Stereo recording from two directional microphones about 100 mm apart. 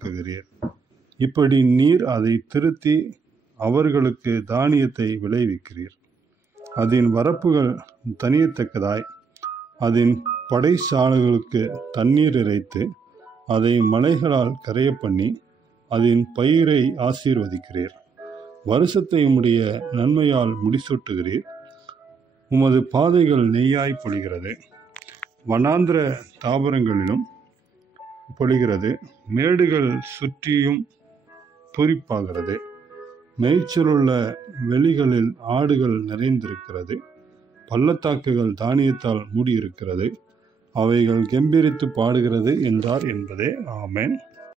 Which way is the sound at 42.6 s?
50° right (ahead or behind).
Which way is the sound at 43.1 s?
25° right (ahead or behind).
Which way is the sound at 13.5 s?
55° right (ahead or behind).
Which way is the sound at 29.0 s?
30° right (ahead or behind).